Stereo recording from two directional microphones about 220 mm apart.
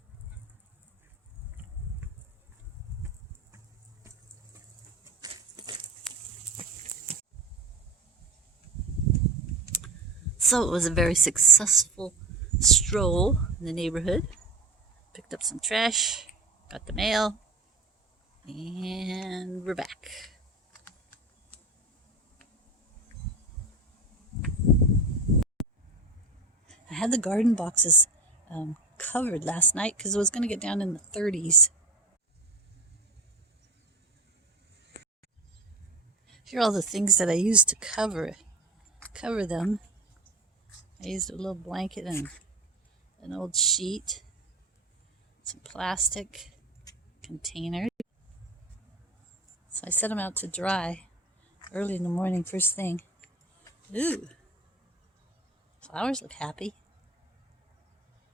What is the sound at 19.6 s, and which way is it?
Speech, centre (ahead or behind).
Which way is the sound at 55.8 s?
5° left (ahead or behind).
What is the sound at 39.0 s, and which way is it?
Speech, 5° right (ahead or behind).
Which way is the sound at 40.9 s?
Centre (ahead or behind).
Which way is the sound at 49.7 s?
5° left (ahead or behind).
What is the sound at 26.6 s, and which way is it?
Speech, centre (ahead or behind).